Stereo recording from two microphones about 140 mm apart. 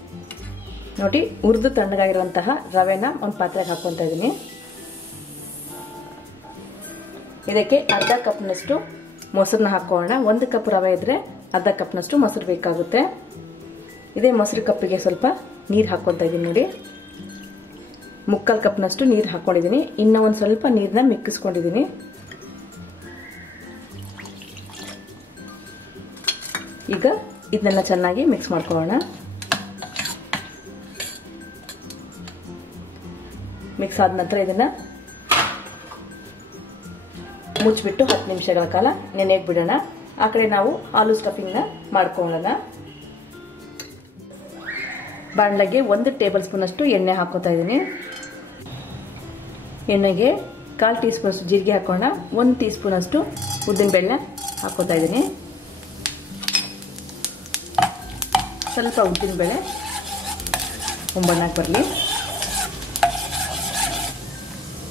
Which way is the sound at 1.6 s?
20° left (ahead or behind).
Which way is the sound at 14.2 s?
15° left (ahead or behind).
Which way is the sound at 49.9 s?
20° left (ahead or behind).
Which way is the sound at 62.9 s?
Centre (ahead or behind).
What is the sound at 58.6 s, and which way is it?
Stir, 5° right (ahead or behind).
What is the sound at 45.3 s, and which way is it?
A woman's voice, 20° left (ahead or behind).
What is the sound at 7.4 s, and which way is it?
A woman's voice, 15° left (ahead or behind).